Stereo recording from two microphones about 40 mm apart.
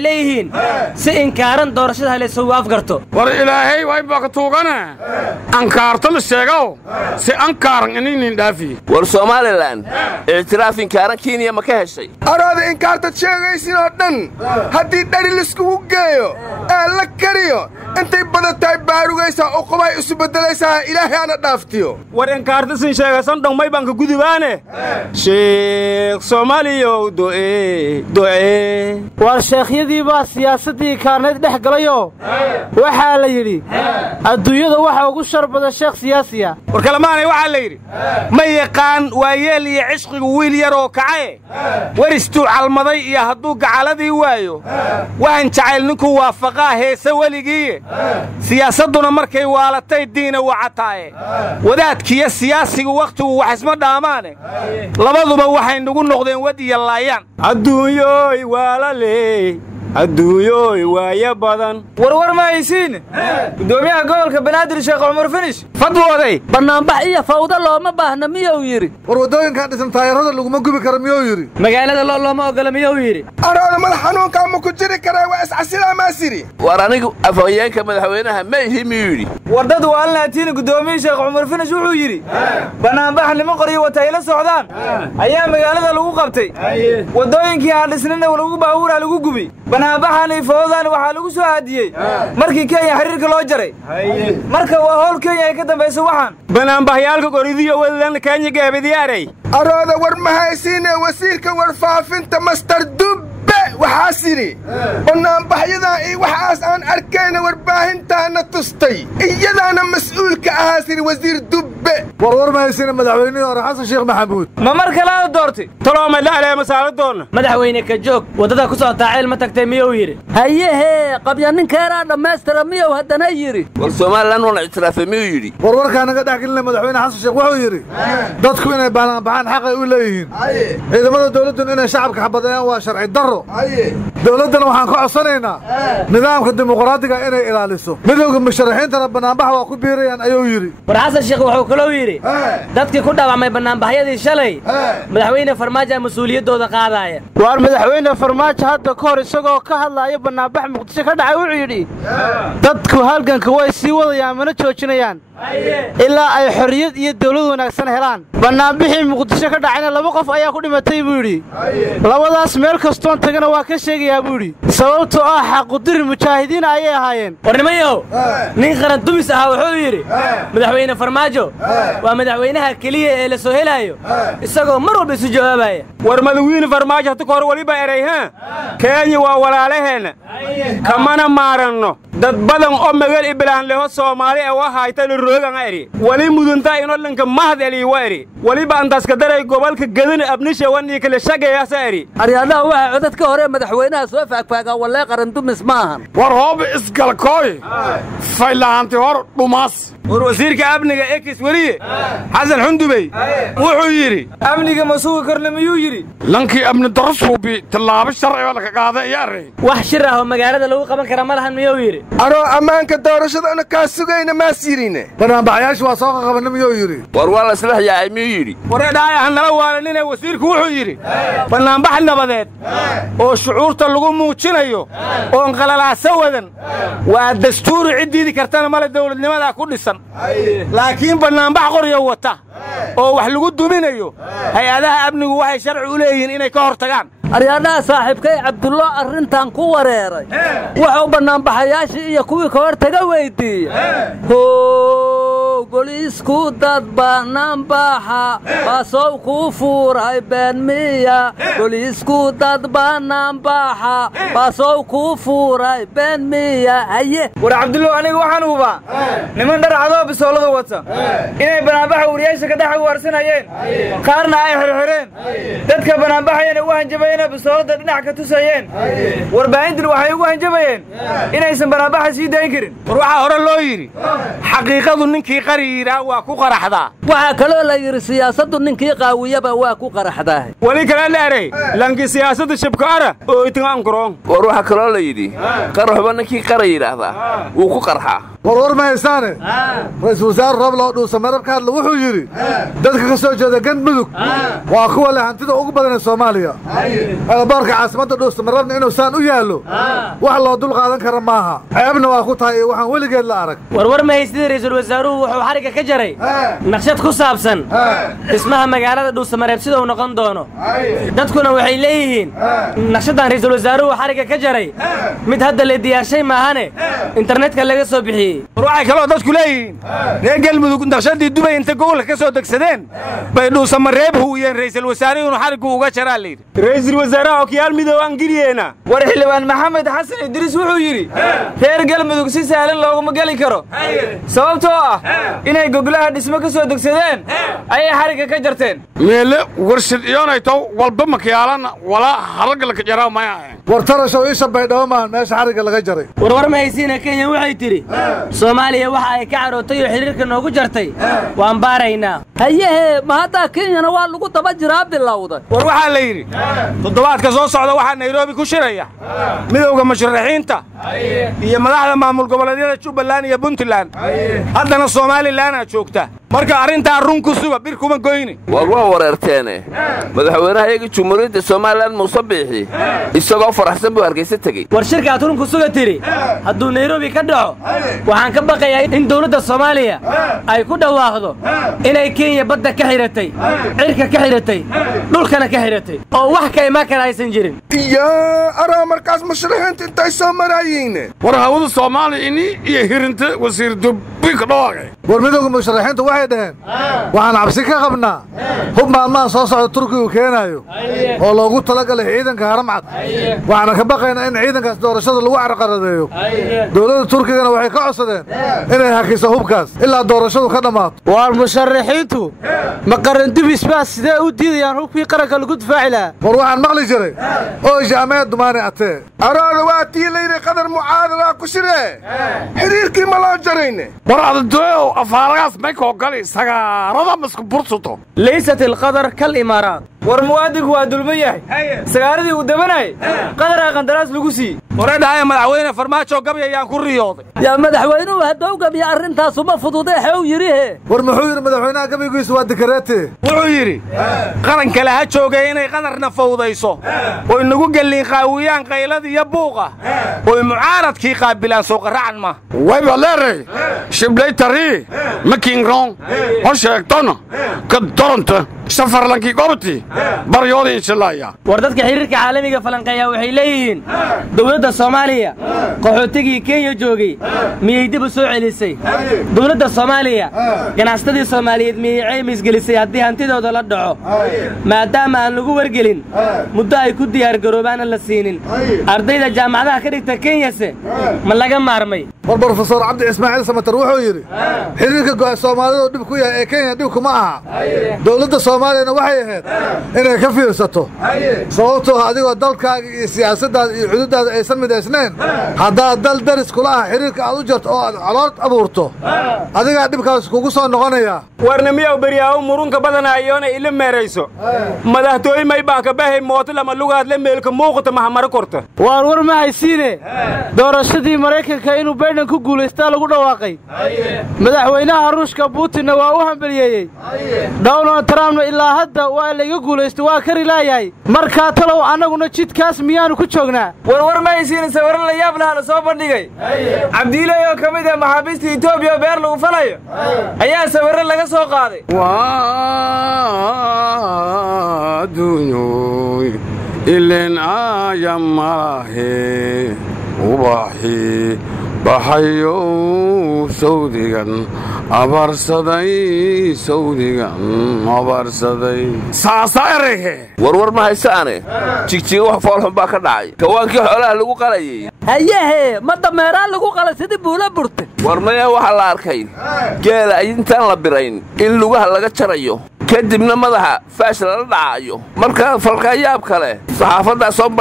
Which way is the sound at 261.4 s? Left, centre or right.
Right.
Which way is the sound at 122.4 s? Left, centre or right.
Right.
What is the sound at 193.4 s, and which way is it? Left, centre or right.
A man's voice, centre.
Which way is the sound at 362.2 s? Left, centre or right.
Right.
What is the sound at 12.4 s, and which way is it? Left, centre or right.
A man's voice, right.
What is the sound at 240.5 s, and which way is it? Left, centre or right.
Speech, centre.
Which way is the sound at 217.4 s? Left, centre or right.
Centre.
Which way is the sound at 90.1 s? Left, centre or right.
Left.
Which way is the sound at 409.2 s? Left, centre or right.
Left.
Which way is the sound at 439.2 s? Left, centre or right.
Left.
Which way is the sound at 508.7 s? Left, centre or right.
Left.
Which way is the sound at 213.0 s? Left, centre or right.
Centre.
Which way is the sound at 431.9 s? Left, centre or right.
Left.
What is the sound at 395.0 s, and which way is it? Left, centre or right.
A man's voice, centre.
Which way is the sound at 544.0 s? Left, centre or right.
Right.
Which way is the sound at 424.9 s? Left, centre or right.
Left.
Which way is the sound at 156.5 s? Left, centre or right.
Centre.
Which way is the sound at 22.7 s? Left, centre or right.
Right.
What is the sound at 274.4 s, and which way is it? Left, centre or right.
A man's voice, right.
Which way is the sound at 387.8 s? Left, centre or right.
Left.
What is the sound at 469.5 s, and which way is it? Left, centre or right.
A man's voice, left.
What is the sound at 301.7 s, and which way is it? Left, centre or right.
Speech, left.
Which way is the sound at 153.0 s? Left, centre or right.
Centre.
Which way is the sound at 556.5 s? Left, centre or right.
Centre.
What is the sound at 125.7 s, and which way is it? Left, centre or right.
A man's voice, left.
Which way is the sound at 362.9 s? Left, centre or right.
Right.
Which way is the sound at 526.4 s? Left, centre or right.
Right.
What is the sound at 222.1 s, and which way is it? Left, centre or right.
Speech, left.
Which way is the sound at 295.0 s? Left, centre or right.
Left.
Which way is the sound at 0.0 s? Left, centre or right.
Centre.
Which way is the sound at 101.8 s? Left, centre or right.
Left.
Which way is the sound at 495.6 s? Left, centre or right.
Right.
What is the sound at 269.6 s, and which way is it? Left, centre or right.
Speech, right.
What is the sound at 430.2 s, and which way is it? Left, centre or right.
A man's voice, left.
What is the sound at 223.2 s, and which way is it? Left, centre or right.
A man's voice, left.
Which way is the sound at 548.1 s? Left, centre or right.
Right.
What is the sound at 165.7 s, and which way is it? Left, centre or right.
Speech, centre.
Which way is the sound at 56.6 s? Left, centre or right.
Centre.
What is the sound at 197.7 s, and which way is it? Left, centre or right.
Speech, centre.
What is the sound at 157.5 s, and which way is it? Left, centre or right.
A man's voice, centre.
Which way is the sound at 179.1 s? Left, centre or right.
Centre.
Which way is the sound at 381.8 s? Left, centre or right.
Centre.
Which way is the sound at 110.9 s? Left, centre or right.
Centre.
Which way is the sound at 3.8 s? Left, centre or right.
Centre.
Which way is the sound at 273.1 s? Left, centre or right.
Centre.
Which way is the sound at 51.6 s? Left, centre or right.
Centre.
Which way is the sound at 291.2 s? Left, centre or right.
Left.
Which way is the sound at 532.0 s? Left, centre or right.
Right.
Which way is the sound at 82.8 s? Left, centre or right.
Left.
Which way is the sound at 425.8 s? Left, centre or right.
Left.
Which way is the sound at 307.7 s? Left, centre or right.
Left.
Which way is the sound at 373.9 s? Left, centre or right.
Right.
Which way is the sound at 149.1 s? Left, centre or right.
Centre.